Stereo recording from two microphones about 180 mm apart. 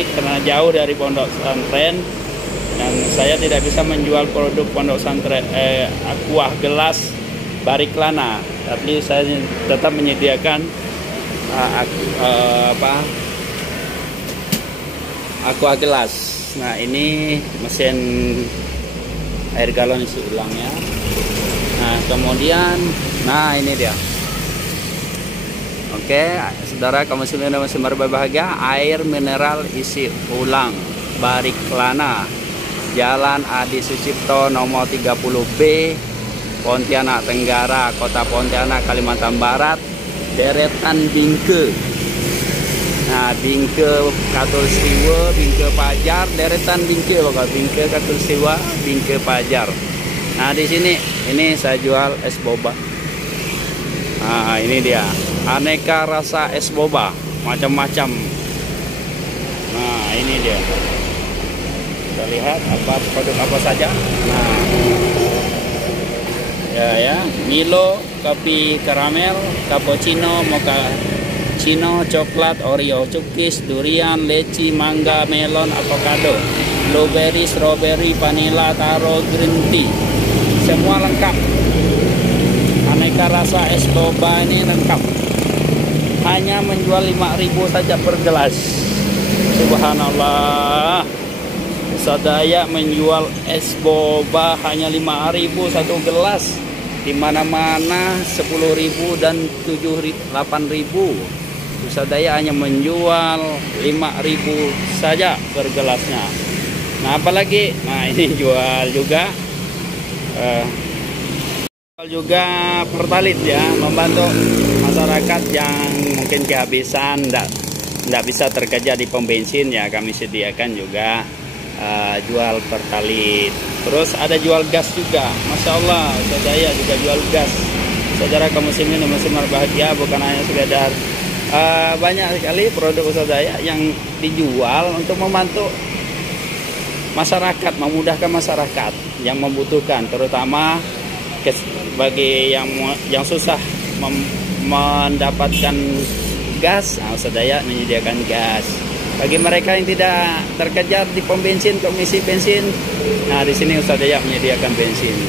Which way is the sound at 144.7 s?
10° right (ahead or behind).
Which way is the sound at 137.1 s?
10° right (ahead or behind).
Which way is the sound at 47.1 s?
25° right (ahead or behind).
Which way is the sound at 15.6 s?
25° right (ahead or behind).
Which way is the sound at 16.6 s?
10° right (ahead or behind).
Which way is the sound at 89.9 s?
Centre (ahead or behind).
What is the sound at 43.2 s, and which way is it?
Speech, 15° right (ahead or behind).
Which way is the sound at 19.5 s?
15° right (ahead or behind).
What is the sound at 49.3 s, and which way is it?
Speech, 10° right (ahead or behind).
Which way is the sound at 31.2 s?
5° right (ahead or behind).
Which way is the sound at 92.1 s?
5° right (ahead or behind).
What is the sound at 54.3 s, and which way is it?
Speech, 10° right (ahead or behind).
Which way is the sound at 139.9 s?
10° right (ahead or behind).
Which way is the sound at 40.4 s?
20° right (ahead or behind).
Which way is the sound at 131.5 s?
15° right (ahead or behind).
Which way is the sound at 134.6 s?
5° right (ahead or behind).